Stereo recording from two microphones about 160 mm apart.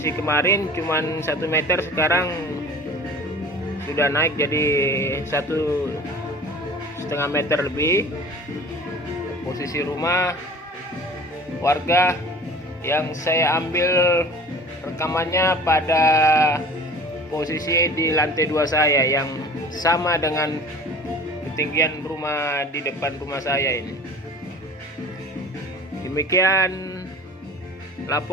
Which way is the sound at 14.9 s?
15° left (ahead or behind).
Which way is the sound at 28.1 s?
20° left (ahead or behind).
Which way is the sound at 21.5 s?
20° left (ahead or behind).